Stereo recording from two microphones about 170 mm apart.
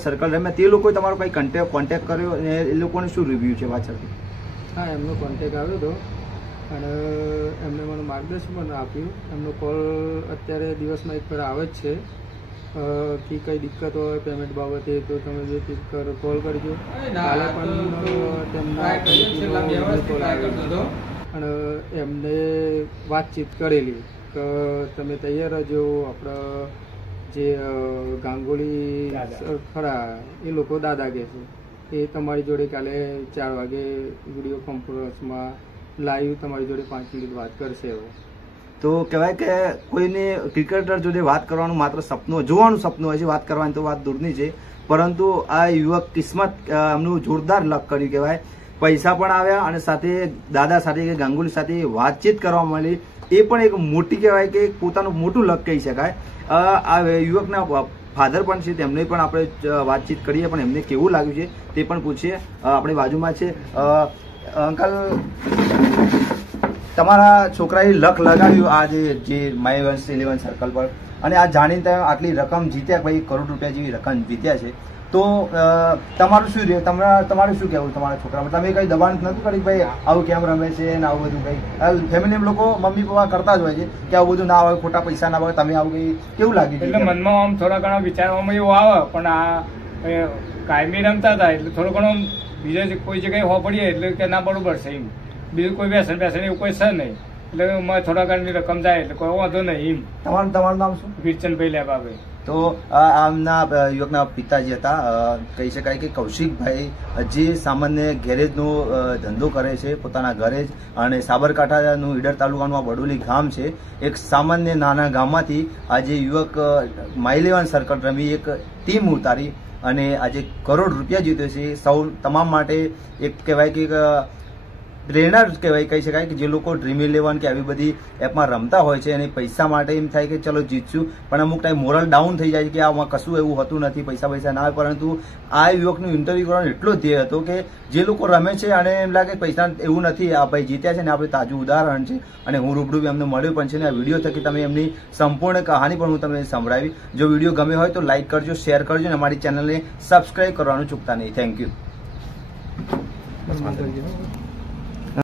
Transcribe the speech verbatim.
Circle રમ્યા તે લોકોએ તમારો કંઈ કોન્ટેક્ટ કોન્ટેક્ટ કર્યો અને એ લોકોને શું રિવ્યૂ છે પાછળથી? હા, એમનો કોન્ટેક્ટ આવ્યો હતો અને એમને મને માર્ગદર્શન પણ આપ્યું. એમનો કોલ અત્યારે દિવસમાં એક વાર આવે જ છે કે કંઈ દિક્કત હોય પેમેન્ટ બાબતે તો તમે જે કોલ કરજો. કાલે પણ તેમના કોલ આવ્યો હતો અને એમને વાતચીત કરેલી કે તમે તૈયાર રહેજો, આપણે જે ગાંગોલી ખરા એ લોકો દાદા કહે છે એ તમારી જોડે કાલે ચાર વાગે વિડીયો કોન્ફરન્સમાં લાઈવ તમારી જોડે પાંચ મિનિટ વાત કરશે. હવે તો કહેવાય કે કોઈને ક્રિકેટર જોડે વાત કરવાનું માત્ર સપનું જોવાનું સપનું હોય છે, વાત કરવાની તો વાત દૂરની છે, પરંતુ આ યુવક કિસ્મત એમનું જોરદાર લક કર્યું કહેવાય. પૈસા પણ આવ્યા અને સાથે દાદા સાથે કે ગાંગુલી સાથે વાતચીત કરવા મળી, એ પણ એક મોટી કહેવાય કે પોતાનું મોટું લક કહી શકાય. આ યુવકના ફાધર પણ છે, તેમને પણ આપણે વાતચીત કરીએ પણ એમને કેવું લાગ્યું છે તે પણ પૂછીએ. આપણી બાજુમાં છે અંકલ, તમારા છોકરાએ લક લગાવ્યું આ જે માય વન્સ ઇલેવન સર્કલ પર અને આ જાણીને તમે આટલી રકમ જીત્યા, ભાઈ કરોડ રૂપિયા જેવી રકમ જીત્યા છે, તો તમારું શું રહે? તમારા તમારું શું કહેવું તમારા છોકરામાં? તમે કંઈ દબાણ નથી કરી ભાઈ આવું કેમ રમે છે ને આવું બધું? કંઈ ફેમિલી લોકો મમ્મી પપ્પા કરતા જ હોય છે કે આવું બધું ના આવે, ખોટા પૈસા ના આવે, તમે આવું કંઈ કેવું લાગ્યું? એટલે મનમાં આમ થોડા ઘણા વિચારવામાં એવું આવે, પણ આ કાયમી રમતા હતા એટલે થોડું ઘણું બીજા કોઈ જગ્યાએ હો પડીએ એટલે કે ના બરોબર છે એમ, બીજું કોઈ વ્યસન વ્યસન એવું કોઈ છે નહીં, એટલે અમારે થોડા ઘણી રકમ જાય એટલે કોઈ વાંધો નહીં એમ. તમારું તમારું નામ શું? વીરચંદભાઈ લેબાભાઈ. તો આમના યુવકના પિતાજી હતા, કહી શકાય કે કૌશિકભાઈ, જે સામાન્ય ગેરેજનો ધંધો કરે છે પોતાના ઘરે જ, અને સાબરકાંઠાનું ઈડર તાલુકાનું આ બડોલી ગામ છે. એક સામાન્ય નાના ગામમાંથી આજે યુવક માય ઇલેવન સર્કલ રમી એક ટીમ ઉતારી અને આજે કરોડ રૂપિયા જીત્યો છે. સૌ તમામ માટે એક કહેવાય કે પ્રેરણા જ કહેવાય, કહી શકાય કે જે લોકો ડ્રીમ ઇલેવન કે આવી બધી એપમાં રમતા હોય છે અને પૈસા માટે એમ થાય કે ચલો જીતશું, પણ અમુક ટાઈમ મોરલ ડાઉન થઈ જાય છે કે આમાં કશું એવું હોતું નથી, પૈસા પૈસા ના આવે. પરંતુ આ યુવકનું ઇન્ટરવ્યુ કરવાનો એટલો ધ્યેય હતો કે જે લોકો રમે છે અને એમ લાગે પૈસા એવું નથી, આ ભાઈ જીત્યા છે ને આપણે તાજું ઉદાહરણ છે. અને હું રૂબરૂ એમને મળ્યો પણ છે ને આ વિડીયો થકી તમે એમની સંપૂર્ણ કહાની પણ હું તમને સંભળાવી. જો વિડીયો ગમે હોય તો લાઇક કરજો, શેર કરજો અને અમારી ચેનલને સબસ્ક્રાઈબ કરવાનું ચૂકતા નહીં. Thank you.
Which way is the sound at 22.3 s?
15° left (ahead or behind).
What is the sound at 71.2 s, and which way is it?
A man's voice, 15° left (ahead or behind).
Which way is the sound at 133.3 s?
15° left (ahead or behind).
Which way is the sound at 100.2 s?
10° left (ahead or behind).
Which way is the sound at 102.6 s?
15° left (ahead or behind).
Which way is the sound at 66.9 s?
25° left (ahead or behind).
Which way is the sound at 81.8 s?
15° left (ahead or behind).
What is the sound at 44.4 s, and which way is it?
A man's voice, 5° right (ahead or behind).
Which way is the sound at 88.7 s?
5° right (ahead or behind).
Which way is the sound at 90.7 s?
5° right (ahead or behind).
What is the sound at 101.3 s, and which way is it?
A man's voice, 5° right (ahead or behind).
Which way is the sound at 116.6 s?
15° left (ahead or behind).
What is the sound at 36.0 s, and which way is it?
Speech, 15° left (ahead or behind).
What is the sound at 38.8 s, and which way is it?
Speech, 5° right (ahead or behind).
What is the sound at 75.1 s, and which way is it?
A man's voice, 15° left (ahead or behind).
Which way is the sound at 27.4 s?
15° left (ahead or behind).